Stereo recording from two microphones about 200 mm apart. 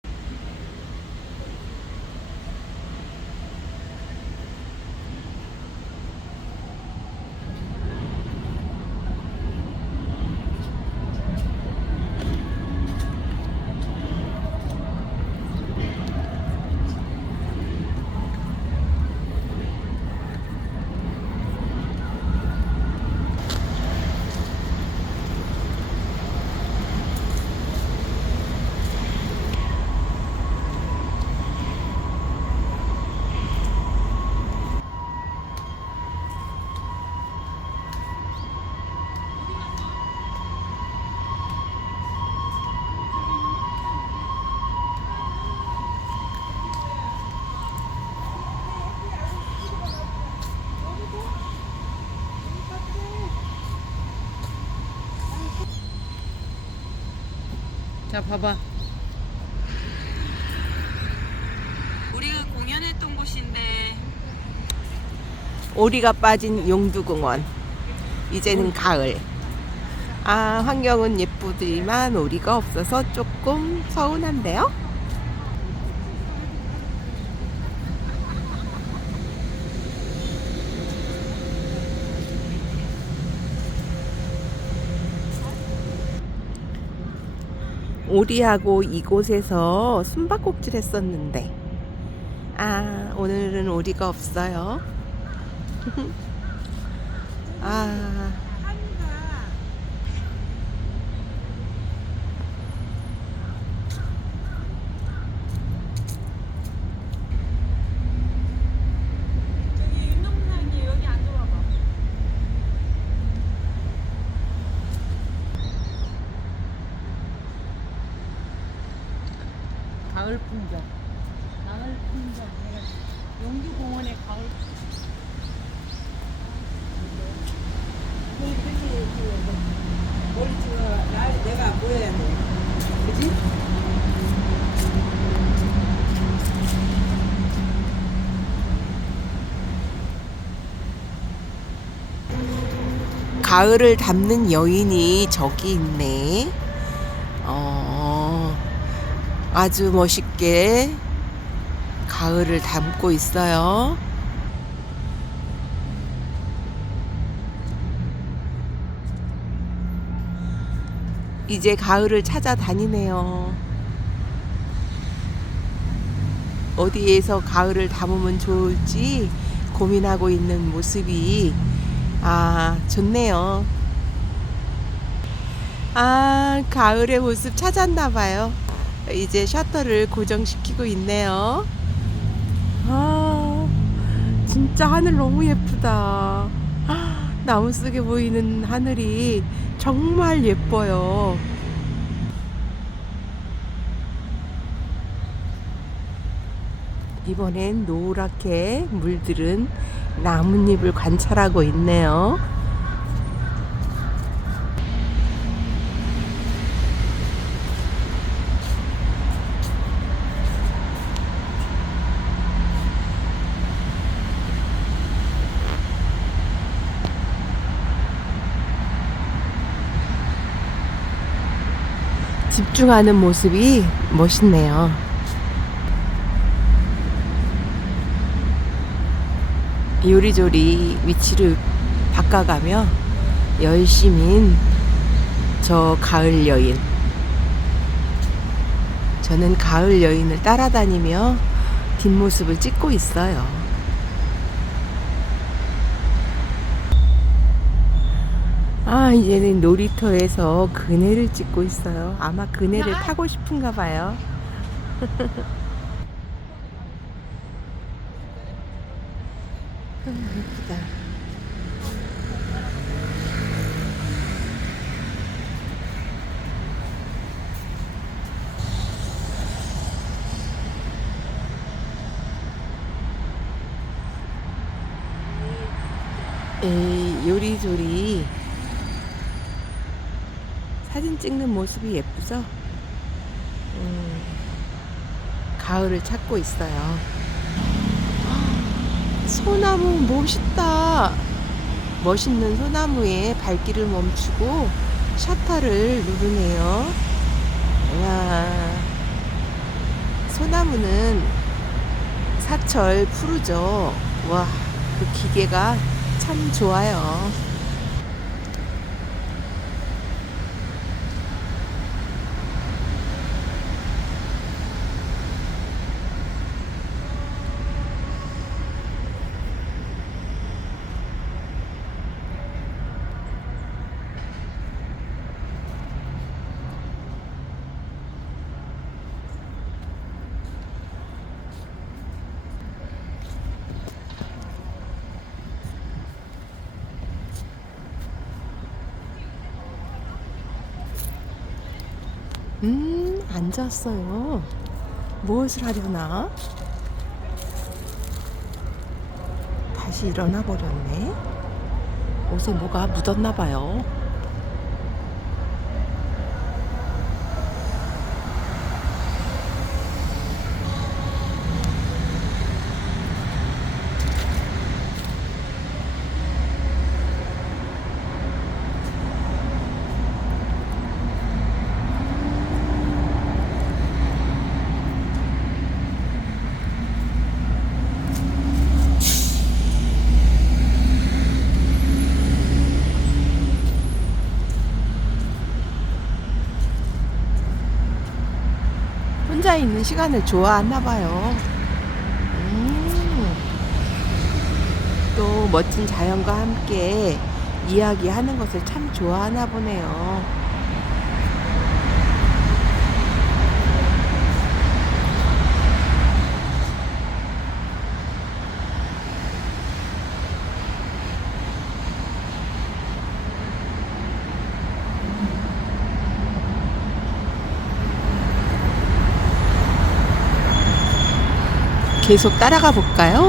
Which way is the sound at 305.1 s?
5° left (ahead or behind).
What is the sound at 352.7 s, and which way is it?
Speech, 10° left (ahead or behind).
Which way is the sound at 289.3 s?
5° left (ahead or behind).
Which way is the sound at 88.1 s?
5° left (ahead or behind).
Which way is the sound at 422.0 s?
5° left (ahead or behind).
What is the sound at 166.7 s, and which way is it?
Speech, 5° left (ahead or behind).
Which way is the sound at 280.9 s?
10° left (ahead or behind).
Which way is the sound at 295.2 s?
5° left (ahead or behind).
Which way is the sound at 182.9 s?
5° left (ahead or behind).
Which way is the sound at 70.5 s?
5° left (ahead or behind).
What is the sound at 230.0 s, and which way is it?
Speech, 5° left (ahead or behind).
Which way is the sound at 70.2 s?
5° left (ahead or behind).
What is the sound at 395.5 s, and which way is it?
Speech, 5° left (ahead or behind).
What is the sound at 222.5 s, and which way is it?
Speech, 5° left (ahead or behind).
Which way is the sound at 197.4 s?
5° left (ahead or behind).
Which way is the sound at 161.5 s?
5° left (ahead or behind).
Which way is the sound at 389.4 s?
5° left (ahead or behind).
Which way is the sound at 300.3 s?
5° left (ahead or behind).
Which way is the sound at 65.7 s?
5° left (ahead or behind).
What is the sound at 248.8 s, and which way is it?
Speech, 10° left (ahead or behind).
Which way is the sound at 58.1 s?
50° left (ahead or behind).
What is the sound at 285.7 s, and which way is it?
Speech, 5° left (ahead or behind).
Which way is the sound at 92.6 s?
10° left (ahead or behind).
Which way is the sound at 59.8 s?
50° left (ahead or behind).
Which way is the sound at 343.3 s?
5° left (ahead or behind).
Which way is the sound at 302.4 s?
5° left (ahead or behind).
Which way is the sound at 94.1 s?
5° left (ahead or behind).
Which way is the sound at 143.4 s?
5° left (ahead or behind).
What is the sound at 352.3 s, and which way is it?
A woman's voice, 10° left (ahead or behind).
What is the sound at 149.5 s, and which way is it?
Speech, centre (ahead or behind).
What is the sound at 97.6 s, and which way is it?
A woman's voice, centre (ahead or behind).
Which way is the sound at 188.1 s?
5° left (ahead or behind).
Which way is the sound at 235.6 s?
5° left (ahead or behind).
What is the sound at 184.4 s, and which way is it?
A woman's voice, 10° left (ahead or behind).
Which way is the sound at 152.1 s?
Centre (ahead or behind).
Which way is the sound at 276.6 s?
5° left (ahead or behind).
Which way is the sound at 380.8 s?
55° right (ahead or behind).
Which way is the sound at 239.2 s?
5° left (ahead or behind).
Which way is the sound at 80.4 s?
55° right (ahead or behind).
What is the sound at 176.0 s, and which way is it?
Speech, 5° left (ahead or behind).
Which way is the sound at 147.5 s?
Centre (ahead or behind).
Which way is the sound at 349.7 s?
10° left (ahead or behind).